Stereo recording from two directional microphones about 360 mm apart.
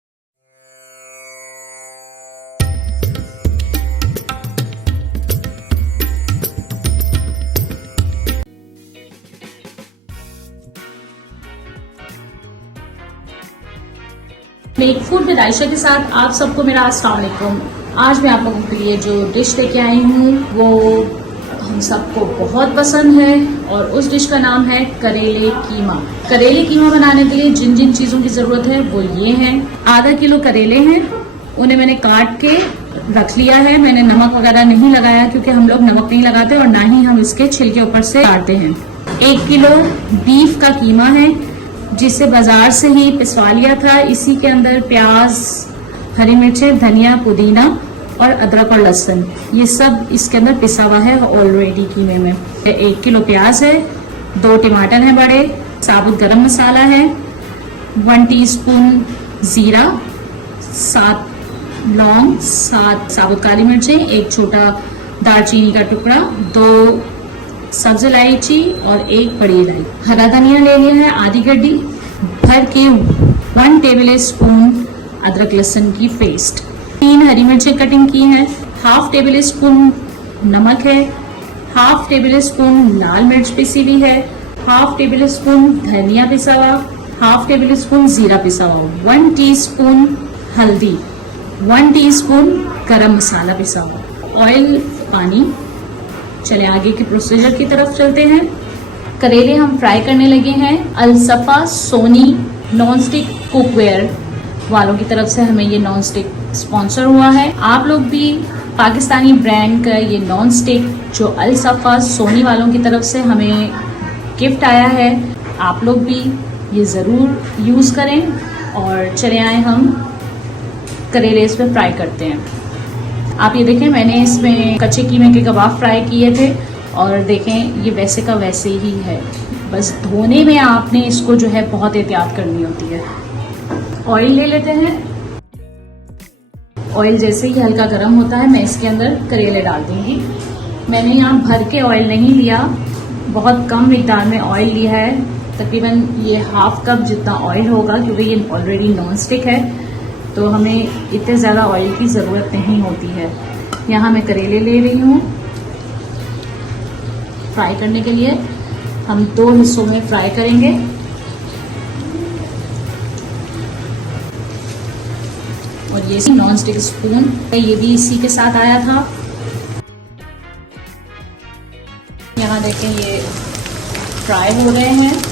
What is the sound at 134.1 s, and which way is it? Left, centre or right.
A woman's voice, centre.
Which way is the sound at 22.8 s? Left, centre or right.
Centre.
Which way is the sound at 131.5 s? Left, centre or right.
Centre.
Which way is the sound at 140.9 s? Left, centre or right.
Centre.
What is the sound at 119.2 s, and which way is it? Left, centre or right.
A woman's voice, centre.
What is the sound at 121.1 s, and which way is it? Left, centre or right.
A woman's voice, centre.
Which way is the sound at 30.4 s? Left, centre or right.
Right.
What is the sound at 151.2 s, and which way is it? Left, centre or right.
A woman's voice, centre.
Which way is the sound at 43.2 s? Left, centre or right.
Right.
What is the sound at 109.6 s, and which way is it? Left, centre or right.
A woman's voice, centre.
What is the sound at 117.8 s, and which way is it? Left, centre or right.
A woman's voice, centre.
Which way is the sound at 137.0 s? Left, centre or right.
Centre.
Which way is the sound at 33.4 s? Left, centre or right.
Right.